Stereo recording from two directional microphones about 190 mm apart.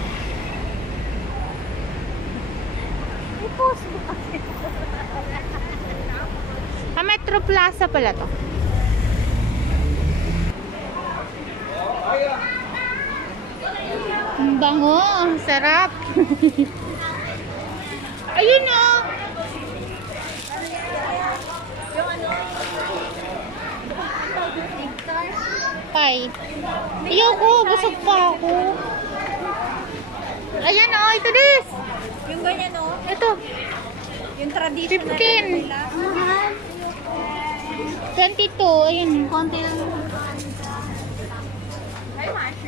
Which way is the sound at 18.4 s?
35° right (ahead or behind).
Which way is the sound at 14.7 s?
40° right (ahead or behind).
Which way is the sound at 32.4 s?
50° right (ahead or behind).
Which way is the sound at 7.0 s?
50° right (ahead or behind).